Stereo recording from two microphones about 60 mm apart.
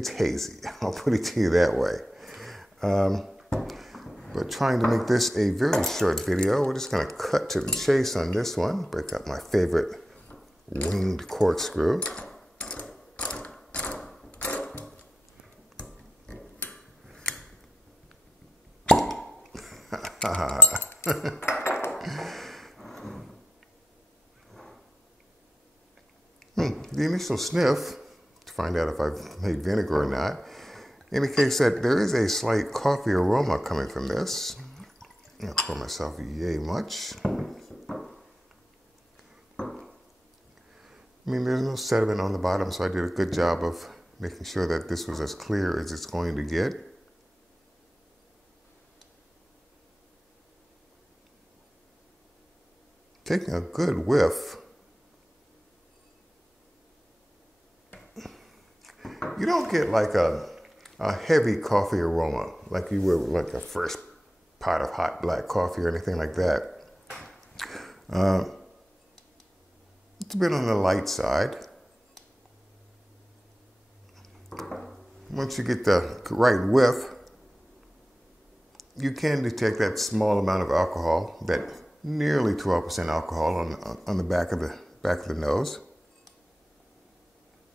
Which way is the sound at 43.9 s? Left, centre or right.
Centre.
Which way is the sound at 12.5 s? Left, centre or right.
Centre.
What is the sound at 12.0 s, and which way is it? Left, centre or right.
Cutlery, centre.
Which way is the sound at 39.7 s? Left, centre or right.
Centre.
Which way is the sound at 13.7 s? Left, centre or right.
Centre.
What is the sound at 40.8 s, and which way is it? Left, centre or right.
Speech, centre.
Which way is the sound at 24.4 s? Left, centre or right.
Centre.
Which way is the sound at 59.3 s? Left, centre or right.
Centre.